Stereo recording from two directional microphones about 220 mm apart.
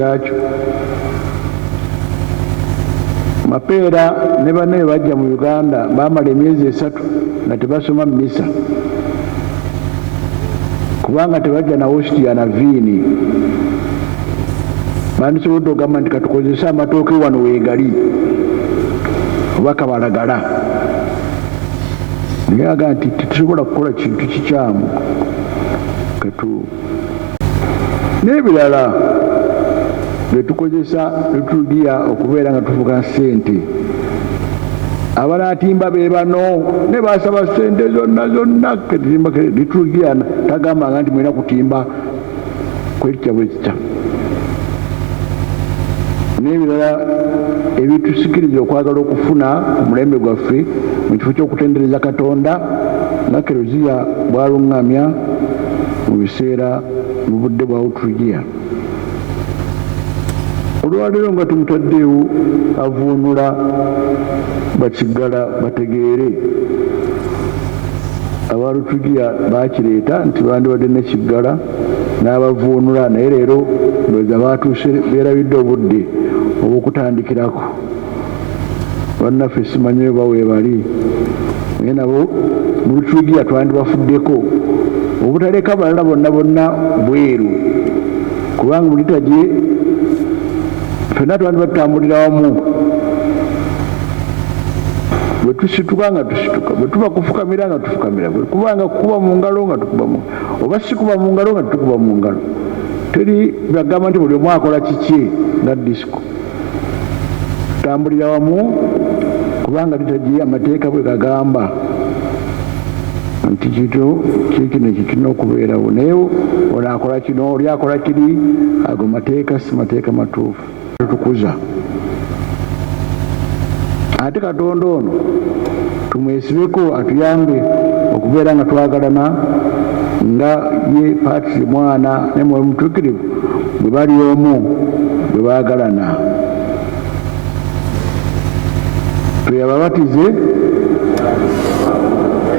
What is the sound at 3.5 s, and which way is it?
A man's voice, 25° right (ahead or behind).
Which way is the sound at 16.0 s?
20° right (ahead or behind).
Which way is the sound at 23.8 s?
15° right (ahead or behind).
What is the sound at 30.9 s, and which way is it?
A man's voice, 25° right (ahead or behind).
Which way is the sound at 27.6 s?
25° right (ahead or behind).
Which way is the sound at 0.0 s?
25° right (ahead or behind).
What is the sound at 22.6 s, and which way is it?
A man's voice, 20° right (ahead or behind).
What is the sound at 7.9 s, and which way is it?
A man's voice, 15° right (ahead or behind).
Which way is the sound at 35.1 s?
25° right (ahead or behind).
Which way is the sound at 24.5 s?
25° right (ahead or behind).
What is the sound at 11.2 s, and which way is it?
A man's voice, 25° right (ahead or behind).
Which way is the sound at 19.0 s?
25° right (ahead or behind).